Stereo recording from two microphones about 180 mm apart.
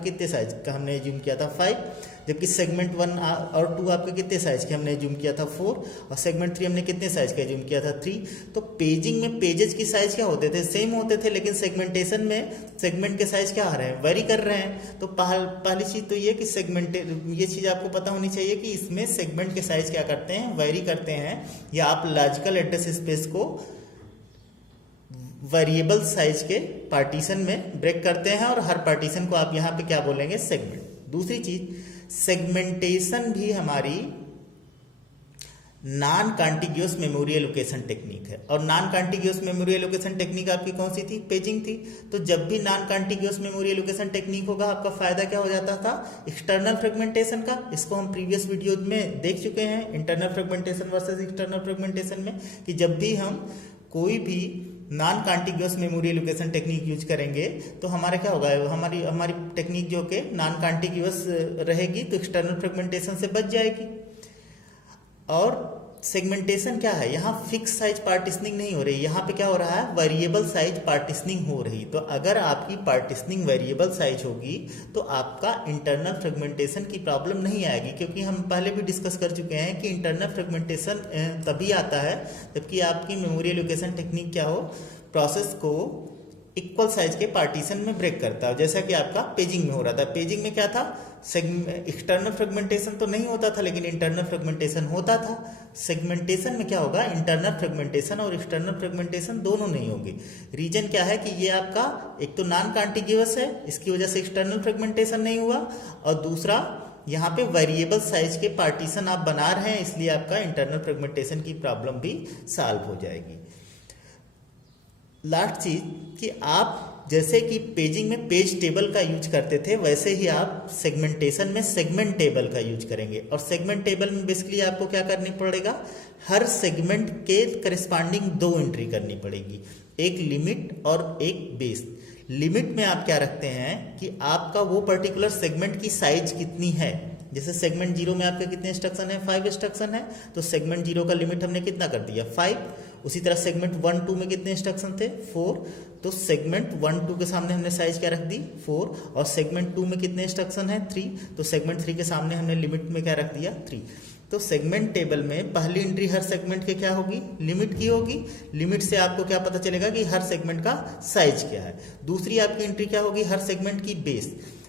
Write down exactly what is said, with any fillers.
कितने साइज का हमने एज्यूम किया था फाइव, जबकि सेगमेंट वन और टू आपके कितने साइज के हमने एज्यूम किया था फोर, और सेगमेंट थ्री हमने कितने साइज का एज्यूम किया था थ्री। तो पेजिंग में पेजेस की साइज क्या होते थे, सेम होते थे, लेकिन सेगमेंटेशन में सेगमेंट के साइज क्या आ रहे हैं, वेरी कर रहे हैं। तो पहली चीज तो ये कि सेगमेंट, ये चीज आपको पता होनी चाहिए कि इसमें सेगमेंट के साइज क्या करते हैं, वेरी करते हैं, या आप लॉजिकल एड्रेस स्पेस को वेरिएबल साइज के पार्टीशन में ब्रेक करते हैं, और हर पार्टीशन को आप यहाँ पे क्या बोलेंगे, सेगमेंट। दूसरी चीज, सेगमेंटेशन भी हमारी non contiguous memory allocation technique है, और non contiguous memory allocation technique आपकी कौन सी थी, पेजिंग थी। तो जब भी non contiguous memory allocation technique होगा, आपका फायदा क्या हो जाता था, एक्सटर्नल फ्रेगमेंटेशन का। इसको हम प्रीवियस वीडियो में देख चुके हैं, internal fragmentation versus external fragmentation में, कि जब भी हम कोई भी non contiguous memory allocation technique use करेंगे तो हमारा क्या होगा, हमारी हमारी टेक्निक जो कि नॉन कॉन्टिग्यूअस रहेगी तो एक्सटर्नल फ्रेगमेंटेशन से बच जाएगी। और सेगमेंटेशन क्या है, यहाँ फिक्स साइज पार्टीशनिंग नहीं हो रही, यहाँ पे क्या हो रहा है, वेरिएबल साइज पार्टीशनिंग हो रही। तो अगर आपकी पार्टीशनिंग वेरिएबल साइज होगी तो आपका इंटरनल फ्रेगमेंटेशन की प्रॉब्लम नहीं आएगी, क्योंकि हम पहले भी डिस्कस कर चुके हैं कि इंटरनल फ्रेगमेंटेशन तभी आता है जबकि आपकी मेमोरी एलोकेशन टेक्निक क्या हो, प्रोसेस को इक्वल साइज के पार्टीशन में ब्रेक करता है, जैसा कि आपका पेजिंग में हो रहा था। पेजिंग में क्या था, एक्सटर्नल फ्रेगमेंटेशन तो नहीं होता था, लेकिन इंटरनल फ्रेगमेंटेशन होता था। सेगमेंटेशन में क्या होगा, इंटरनल फ्रेगमेंटेशन और एक्सटर्नल फ्रेगमेंटेशन दोनों नहीं होंगे। रीजन क्या है कि ये आपका एक तो नॉन कॉन्टिग्यूअस है, इसकी वजह से एक्सटर्नल फ्रेगमेंटेशन नहीं हुआ, और दूसरा यहाँ पे वेरिएबल साइज के पार्टीशन आप बना रहे हैं, इसलिए आपका इंटरनल फ्रेगमेंटेशन की प्रॉब्लम भी सॉल्व हो जाएगी। लास्ट चीज कि आप जैसे कि पेजिंग में पेज टेबल का यूज करते थे, वैसे ही आप सेगमेंटेशन में सेगमेंट टेबल का यूज करेंगे। और सेगमेंट टेबल में बेसिकली आपको क्या करनी पड़ेगा, हर सेगमेंट के करिस्पॉन्डिंग दो एंट्री करनी पड़ेगी, एक लिमिट और एक बेस। लिमिट में आप क्या रखते हैं कि आपका वो पर्टिकुलर सेगमेंट की साइज कितनी है। जैसे सेगमेंट जीरो में आपके कितने इंस्ट्रक्शन है, फाइव इंस्ट्रक्शन है, तो सेगमेंट जीरो का लिमिट हमने कितना कर दिया, फाइव। उसी तरह सेगमेंट वन टू में कितने इंस्ट्रक्शन थे, फोर, तो सेगमेंट वन टू के सामने हमने साइज क्या रख दी, फोर। और सेगमेंट टू में कितने इंस्ट्रक्शन है, थ्री, तो सेगमेंट थ्री के सामने हमने लिमिट में क्या रख दिया, थ्री। तो सेगमेंट टेबल में पहली एंट्री हर सेगमेंट के क्या होगी, लिमिट की होगी। लिमिट से आपको क्या पता चलेगा कि हर सेगमेंट का साइज क्या है। दूसरी आपकी एंट्री क्या होगी, हर सेगमेंट की बेस।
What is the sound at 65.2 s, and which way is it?
A man's voice, 55° left (ahead or behind).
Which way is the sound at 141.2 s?
55° left (ahead or behind).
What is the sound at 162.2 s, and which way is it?
A man's voice, 60° left (ahead or behind).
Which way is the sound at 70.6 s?
55° left (ahead or behind).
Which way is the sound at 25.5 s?
55° left (ahead or behind).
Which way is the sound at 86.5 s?
50° left (ahead or behind).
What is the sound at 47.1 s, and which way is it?
A man's voice, 50° left (ahead or behind).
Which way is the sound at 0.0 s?
55° left (ahead or behind).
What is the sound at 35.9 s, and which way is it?
A man's voice, 55° left (ahead or behind).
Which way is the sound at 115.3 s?
55° left (ahead or behind).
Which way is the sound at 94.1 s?
50° left (ahead or behind).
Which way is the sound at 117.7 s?
55° left (ahead or behind).